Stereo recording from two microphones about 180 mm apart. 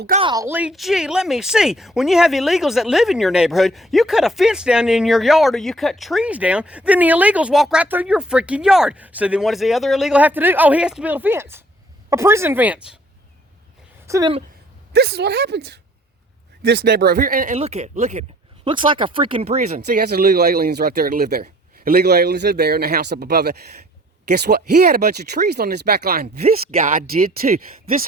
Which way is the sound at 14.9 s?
65° right (ahead or behind).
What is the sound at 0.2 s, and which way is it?
A woman's voice, 25° right (ahead or behind).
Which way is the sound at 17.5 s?
35° right (ahead or behind).